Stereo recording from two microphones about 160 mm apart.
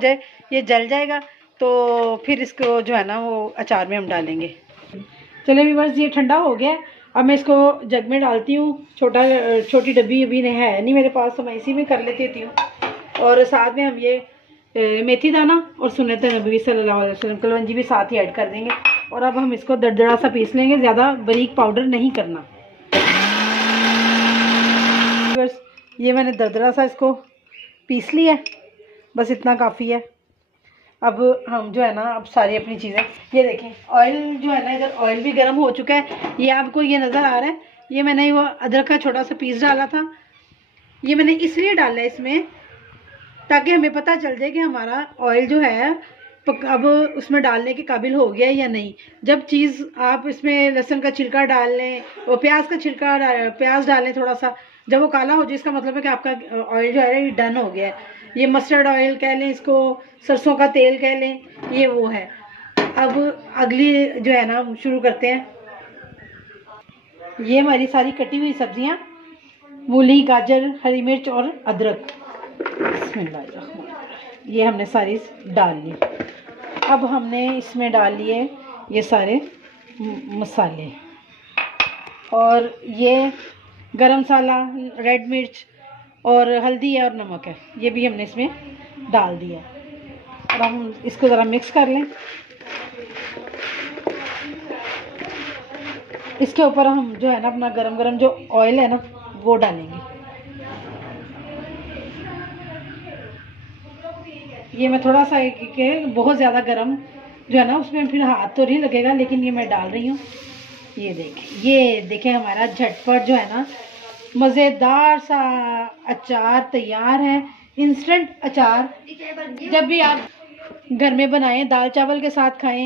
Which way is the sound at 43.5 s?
60° right (ahead or behind).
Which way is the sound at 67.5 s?
35° right (ahead or behind).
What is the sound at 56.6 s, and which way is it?
A woman's voice, 70° right (ahead or behind).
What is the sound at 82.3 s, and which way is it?
Speech, 15° right (ahead or behind).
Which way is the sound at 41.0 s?
60° right (ahead or behind).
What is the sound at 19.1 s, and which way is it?
Speech, 5° right (ahead or behind).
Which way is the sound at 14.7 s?
45° right (ahead or behind).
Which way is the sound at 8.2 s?
45° right (ahead or behind).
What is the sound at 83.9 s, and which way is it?
A woman's voice, 40° right (ahead or behind).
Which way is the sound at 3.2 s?
20° right (ahead or behind).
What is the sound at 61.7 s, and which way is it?
A woman's voice, 70° right (ahead or behind).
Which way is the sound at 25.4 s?
25° right (ahead or behind).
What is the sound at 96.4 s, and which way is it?
A woman's voice, 30° right (ahead or behind).